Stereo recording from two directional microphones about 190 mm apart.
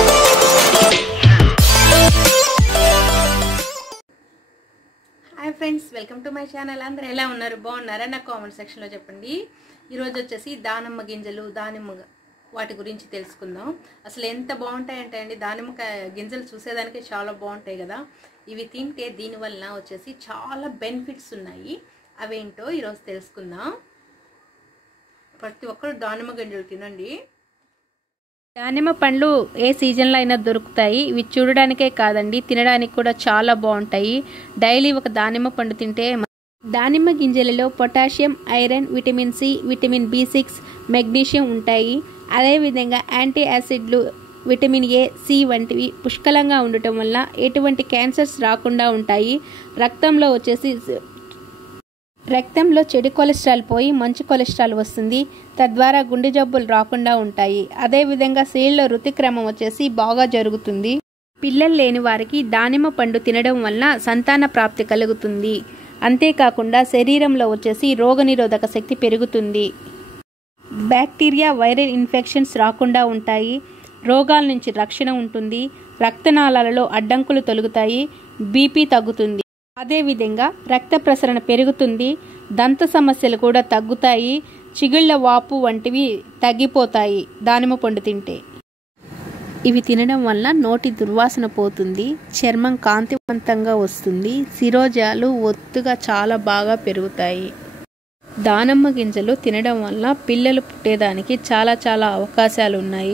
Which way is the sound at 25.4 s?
Centre (ahead or behind).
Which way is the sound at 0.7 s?
Centre (ahead or behind).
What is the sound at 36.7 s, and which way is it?
A woman's voice, 20° right (ahead or behind).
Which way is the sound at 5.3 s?
Centre (ahead or behind).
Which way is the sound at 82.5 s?
10° right (ahead or behind).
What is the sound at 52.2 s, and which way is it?
A woman's voice, 15° right (ahead or behind).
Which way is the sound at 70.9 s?
15° right (ahead or behind).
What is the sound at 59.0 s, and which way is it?
A woman's voice, 5° right (ahead or behind).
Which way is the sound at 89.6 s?
10° right (ahead or behind).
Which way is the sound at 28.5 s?
10° right (ahead or behind).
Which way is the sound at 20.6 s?
Centre (ahead or behind).